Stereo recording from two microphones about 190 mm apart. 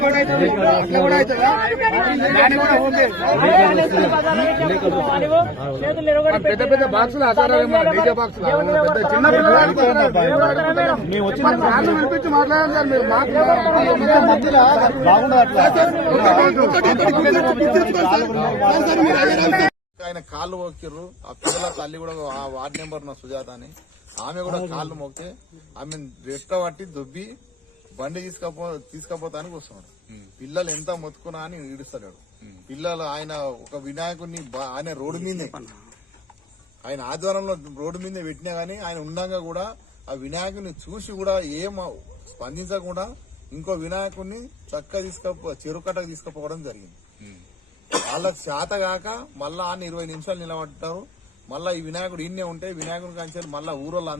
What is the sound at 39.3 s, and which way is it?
Speech, 35° right (ahead or behind).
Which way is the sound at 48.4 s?
10° right (ahead or behind).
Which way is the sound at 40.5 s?
10° right (ahead or behind).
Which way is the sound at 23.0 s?
30° right (ahead or behind).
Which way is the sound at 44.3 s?
35° right (ahead or behind).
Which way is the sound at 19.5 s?
5° right (ahead or behind).